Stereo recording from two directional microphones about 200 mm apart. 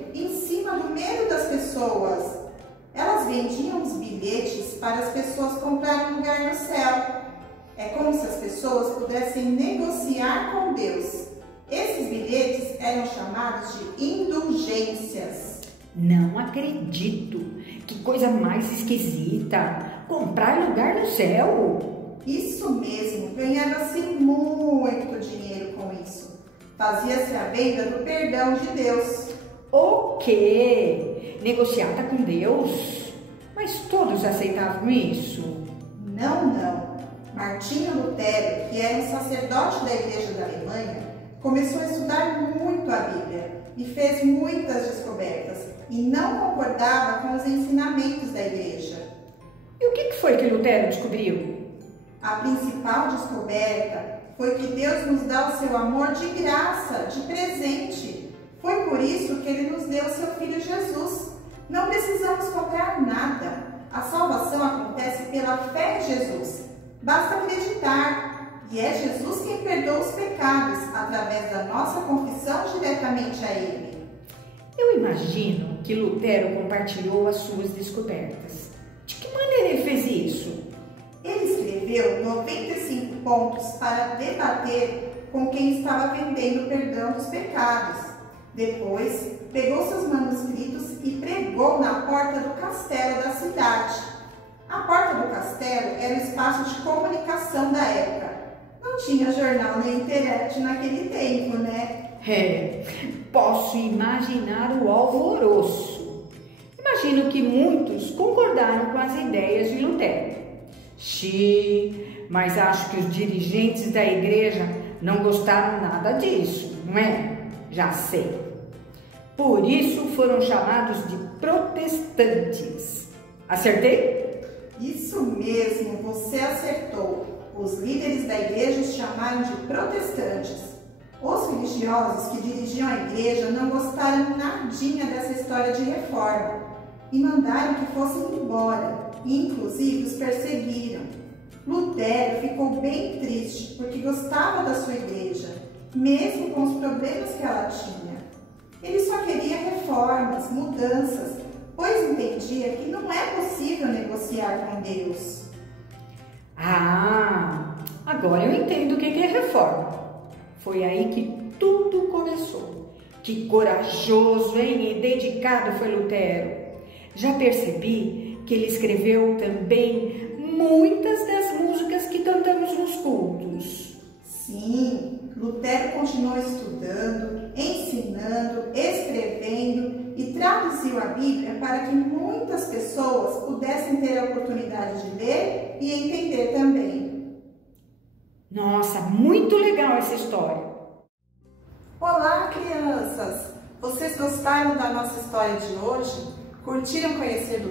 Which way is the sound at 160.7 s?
50° right (ahead or behind).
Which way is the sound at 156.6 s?
50° right (ahead or behind).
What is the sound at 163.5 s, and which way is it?
Speech, 50° right (ahead or behind).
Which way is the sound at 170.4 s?
45° right (ahead or behind).